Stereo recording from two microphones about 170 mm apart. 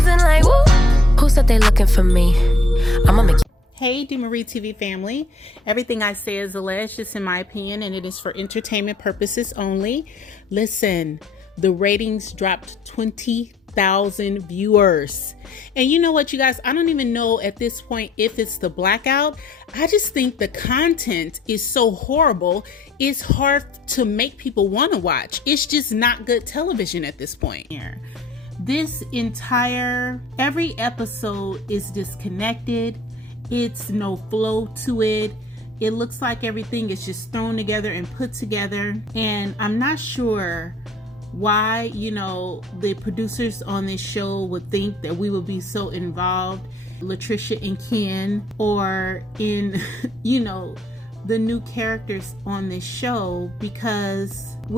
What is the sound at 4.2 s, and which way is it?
Speech, 50° left (ahead or behind).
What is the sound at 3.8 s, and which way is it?
A woman's voice, 30° left (ahead or behind).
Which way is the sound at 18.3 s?
55° left (ahead or behind).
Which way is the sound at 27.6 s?
10° left (ahead or behind).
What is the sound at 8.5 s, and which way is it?
Speech, 50° left (ahead or behind).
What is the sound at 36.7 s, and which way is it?
Speech, 15° left (ahead or behind).